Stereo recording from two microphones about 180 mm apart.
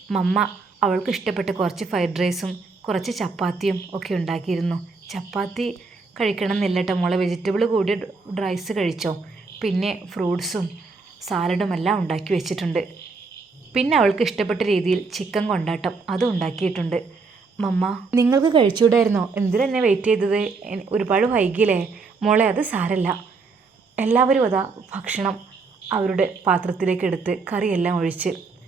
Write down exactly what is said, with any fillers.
മമ്മ അവൾക്ക് ഇഷ്ടപ്പെട്ട കുറച്ച് ഫ്രൈഡ് റൈസും കുറച്ച് ചപ്പാത്തിയും ഒക്കെ ഉണ്ടാക്കിയിരുന്നു. ചപ്പാത്തി കഴിക്കണം എന്നില്ല കേട്ടോ മോളെ, വെജിറ്റബിൾ കൂടിയ റൈസ് കഴിച്ചോ. പിന്നെ ഫ്രൂട്ട്സും സാലഡും എല്ലാം ഉണ്ടാക്കി വെച്ചിട്ടുണ്ട്. പിന്നെ അവൾക്ക് ഇഷ്ടപ്പെട്ട രീതിയിൽ ചിക്കൻ കൊണ്ടാട്ടം അതും ഉണ്ടാക്കിയിട്ടുണ്ട്. മമ്മ നിങ്ങൾക്ക് കഴിച്ചുകൂടായിരുന്നോ? എന്തിനെന്നെ വെയിറ്റ് ചെയ്തത്? ഒരുപാട് വൈകിയില്ലേ മോളെ? അത് സാരല്ല. എല്ലാവരും അതാ ഭക്ഷണം അവരുടെ പാത്രത്തിലേക്ക് എടുത്ത് കറിയെല്ലാം ഒഴിച്ച്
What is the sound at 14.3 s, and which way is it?
A woman's voice, centre (ahead or behind).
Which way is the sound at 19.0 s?
10° right (ahead or behind).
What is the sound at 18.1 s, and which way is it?
A woman's voice, 20° right (ahead or behind).